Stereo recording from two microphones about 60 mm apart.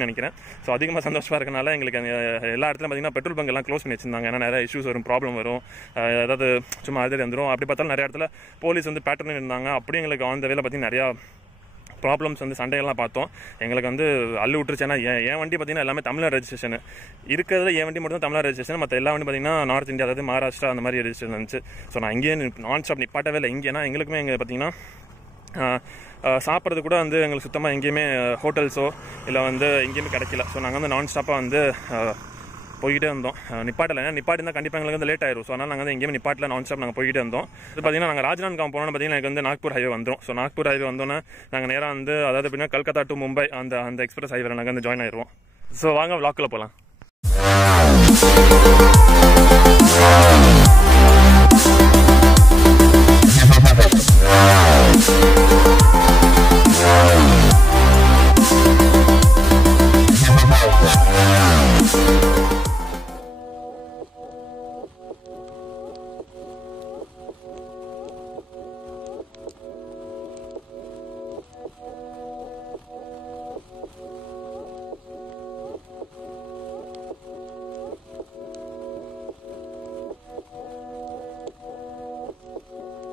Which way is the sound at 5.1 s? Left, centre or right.
Left.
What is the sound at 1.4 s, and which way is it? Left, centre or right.
Speech, left.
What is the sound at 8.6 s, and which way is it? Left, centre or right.
Speech, left.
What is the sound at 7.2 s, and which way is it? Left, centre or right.
Speech, left.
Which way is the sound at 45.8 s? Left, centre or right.
Left.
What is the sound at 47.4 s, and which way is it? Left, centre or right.
Music, centre.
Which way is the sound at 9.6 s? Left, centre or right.
Left.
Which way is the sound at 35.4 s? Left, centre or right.
Left.